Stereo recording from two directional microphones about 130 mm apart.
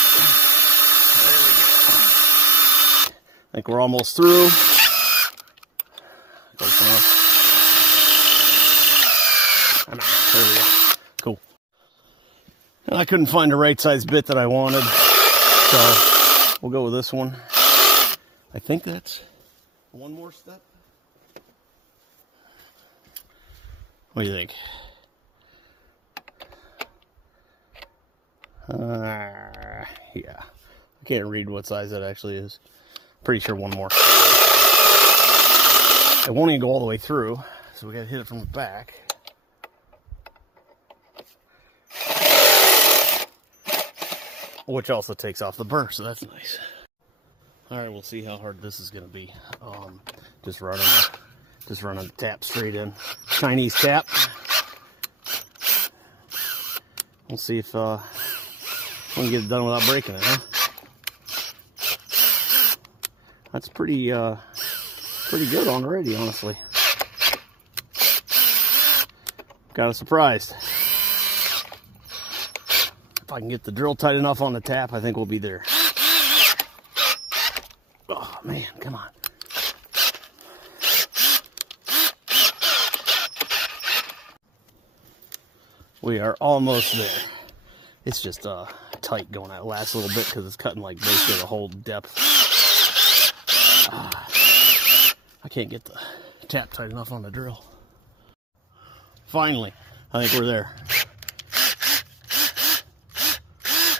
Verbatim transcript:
There we go. I think we're almost through. I'm out. There we go. Cool. And I couldn't find the right size bit that I wanted, so we'll go with this one. I think that's one more step. What do you think? Uh, yeah. I can't read what size that actually is. Pretty sure one more. It won't even go all the way through, so we gotta hit it from the back. Which also takes off the burr, so that's nice. Alright, we'll see how hard this is gonna be. Um, just running just running the tap straight in. Chinese tap. We'll see if uh we can get it done without breaking it, huh? That's pretty uh pretty good already, honestly. Kind of surprised. If I can get the drill tight enough on the tap, I think we'll be there. Oh man, come on. We are almost there. It's just uh, tight going that last little bit because it's cutting like basically the whole depth. Ah, I can't get the tap tight enough on the drill. Finally, I think we're there.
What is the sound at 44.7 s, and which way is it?
Speech, 15° right (ahead or behind).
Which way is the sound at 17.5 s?
5° right (ahead or behind).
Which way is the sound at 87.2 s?
35° right (ahead or behind).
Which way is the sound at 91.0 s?
10° right (ahead or behind).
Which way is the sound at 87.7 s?
35° right (ahead or behind).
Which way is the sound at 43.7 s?
Centre (ahead or behind).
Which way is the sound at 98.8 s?
35° right (ahead or behind).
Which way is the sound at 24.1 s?
35° right (ahead or behind).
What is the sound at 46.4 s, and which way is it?
Speech, 70° right (ahead or behind).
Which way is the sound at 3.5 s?
30° right (ahead or behind).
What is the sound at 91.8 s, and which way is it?
Speech, 25° right (ahead or behind).